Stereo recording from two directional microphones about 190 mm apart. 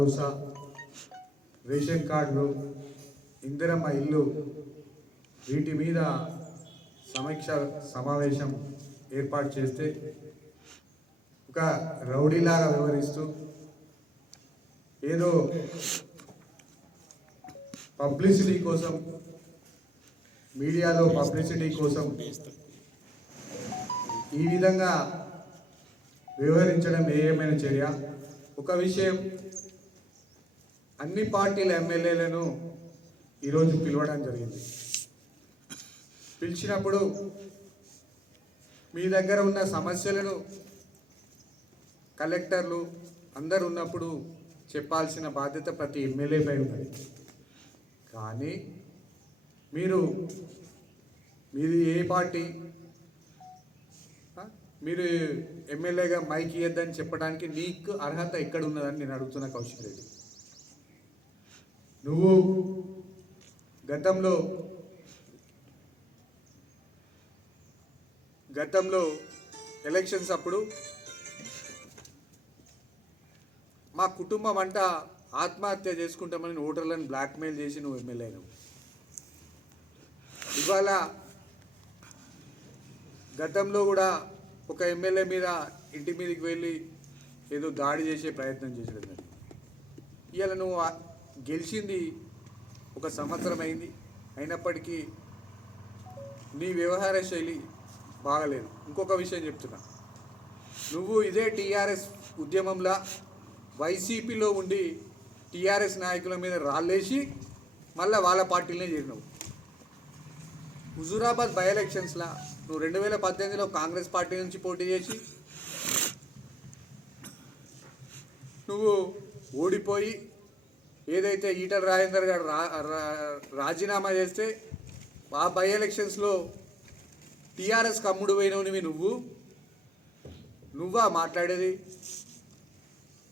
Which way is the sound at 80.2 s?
5° left (ahead or behind).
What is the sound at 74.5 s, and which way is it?
A man's voice, 5° left (ahead or behind).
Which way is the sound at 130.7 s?
5° left (ahead or behind).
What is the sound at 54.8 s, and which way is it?
A man's voice, centre (ahead or behind).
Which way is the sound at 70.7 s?
60° left (ahead or behind).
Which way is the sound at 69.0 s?
60° left (ahead or behind).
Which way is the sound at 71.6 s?
60° left (ahead or behind).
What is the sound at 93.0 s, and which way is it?
A man's voice, 5° left (ahead or behind).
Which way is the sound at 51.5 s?
Centre (ahead or behind).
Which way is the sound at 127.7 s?
5° left (ahead or behind).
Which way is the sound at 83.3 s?
5° left (ahead or behind).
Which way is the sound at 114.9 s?
5° left (ahead or behind).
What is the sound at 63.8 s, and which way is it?
A man's voice, 5° left (ahead or behind).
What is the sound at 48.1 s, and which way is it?
A man's voice, 5° left (ahead or behind).